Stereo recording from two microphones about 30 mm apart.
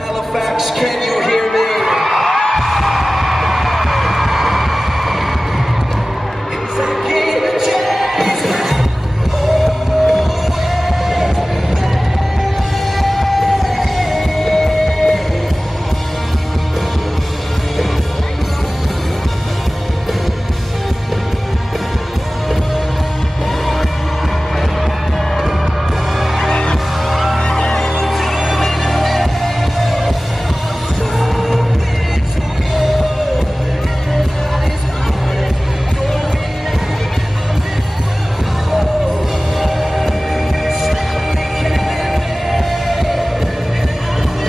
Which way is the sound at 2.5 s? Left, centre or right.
Centre.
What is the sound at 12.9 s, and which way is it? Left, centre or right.
Music, centre.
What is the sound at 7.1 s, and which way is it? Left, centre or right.
Music, centre.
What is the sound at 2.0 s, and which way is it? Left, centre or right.
Music, centre.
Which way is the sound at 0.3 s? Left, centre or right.
Centre.